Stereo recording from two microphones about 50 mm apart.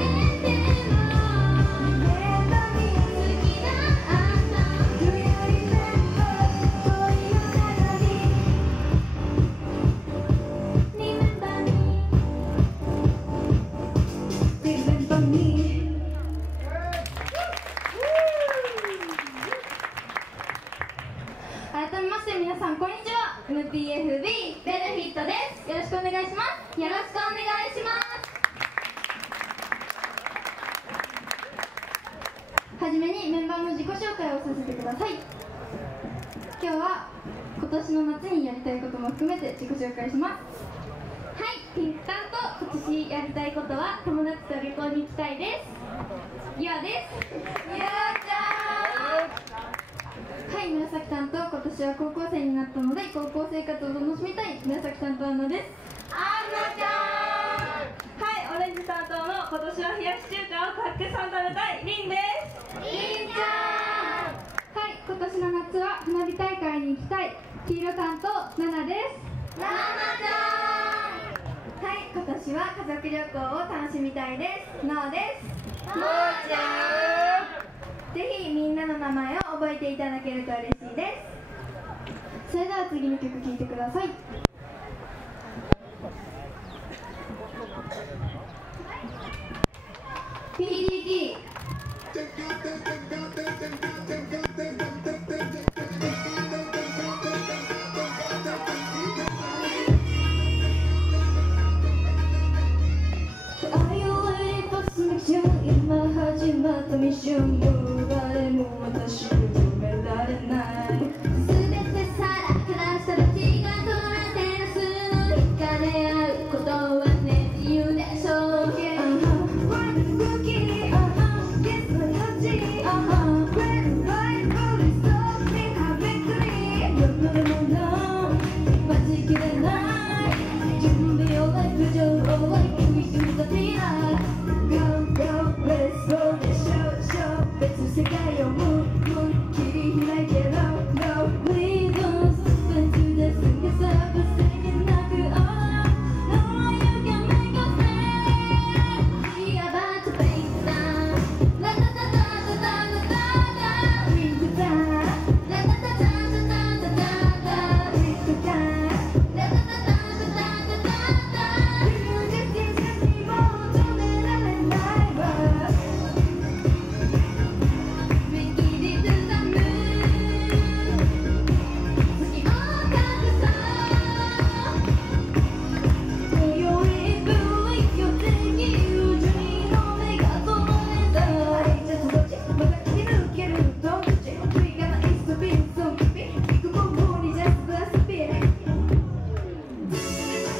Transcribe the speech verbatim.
エムピーエフビー ベネフィットです。よろしくお願いします。よろしくお願いします。はじめにメンバーの自己紹介をさせてください。今日は今年の夏にやりたいことも含めて自己紹介します。はい、ピンク担当、今年やりたいことは友達と旅行に行きたいです。ゆあです。ゆあちゃん。はい、紫担当、今年は高校生になったので高校生活を楽しみたい紫担当アンナです。アンナちゃん。はい、オレンジ担当の今年は冷やし中華をたくさん食べたいりんです。りんちゃん。はい、今年の夏は花火大会に行きたい黄色担当ナナです。ナナちゃん。はい、今年は家族旅行を楽しみたいです。のーです。のーちゃん。ぜひみんなの名前を覚えていただけると嬉しいです。それでは次の曲聴いてください。ピーディーディー。今始まったミッション、誰も私を止められない。全てさらけ出したら血が止まってる。すぐ惹かれ合うことはね、自由でしょう。待ちきれない準備をライフ上を行く人たちだ。世界をむっ切り開いて No, no, please don't suspend to the single surface singing like you are. No, you can make us stand. We are about to break it down. La da da da da da da da. Break it down. La da da da da da da da. Break it down. La da da da da da da da. You just can't just keep on turning and never.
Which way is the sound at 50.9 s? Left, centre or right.
Right.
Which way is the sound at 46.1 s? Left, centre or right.
Right.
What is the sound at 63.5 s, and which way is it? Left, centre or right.
Child singing, centre.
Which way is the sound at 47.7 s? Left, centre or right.
Right.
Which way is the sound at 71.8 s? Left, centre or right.
Right.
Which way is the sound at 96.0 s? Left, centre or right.
Right.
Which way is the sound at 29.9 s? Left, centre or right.
Right.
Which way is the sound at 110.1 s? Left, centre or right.
Right.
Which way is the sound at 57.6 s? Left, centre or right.
Centre.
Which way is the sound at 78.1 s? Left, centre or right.
Centre.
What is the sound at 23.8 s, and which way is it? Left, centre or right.
Child singing, right.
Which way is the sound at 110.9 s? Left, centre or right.
Centre.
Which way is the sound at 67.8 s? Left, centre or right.
Right.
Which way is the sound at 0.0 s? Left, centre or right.
Right.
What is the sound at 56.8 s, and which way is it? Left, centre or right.
Singing, centre.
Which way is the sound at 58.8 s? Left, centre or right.
Right.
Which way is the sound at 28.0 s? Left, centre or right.
Right.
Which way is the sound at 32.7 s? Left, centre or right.
Right.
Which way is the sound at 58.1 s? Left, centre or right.
Centre.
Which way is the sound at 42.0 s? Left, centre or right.
Centre.